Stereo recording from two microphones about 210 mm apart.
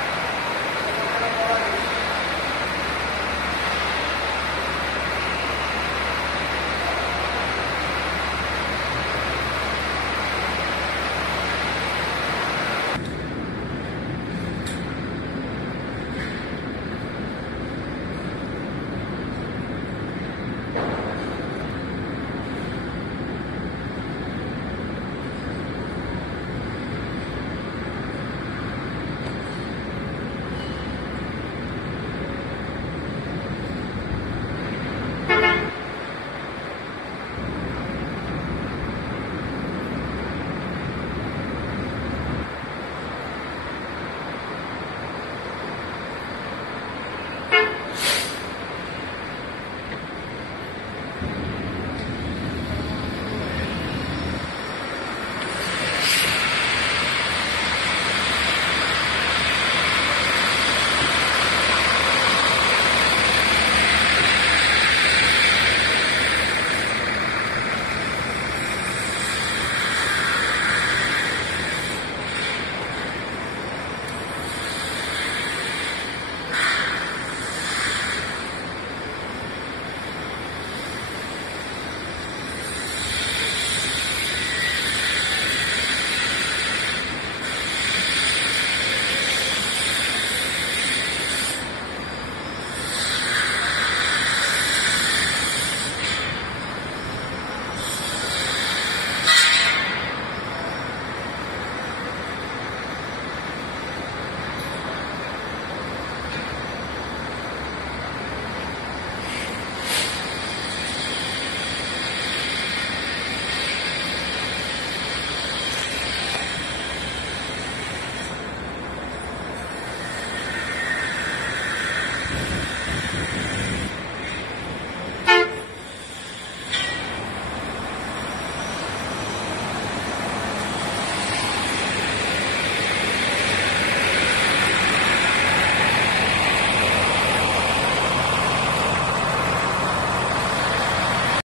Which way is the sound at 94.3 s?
65° right (ahead or behind).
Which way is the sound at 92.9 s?
65° right (ahead or behind).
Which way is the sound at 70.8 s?
65° right (ahead or behind).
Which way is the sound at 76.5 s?
65° right (ahead or behind).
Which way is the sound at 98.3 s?
65° right (ahead or behind).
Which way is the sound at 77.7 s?
65° right (ahead or behind).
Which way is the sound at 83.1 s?
65° right (ahead or behind).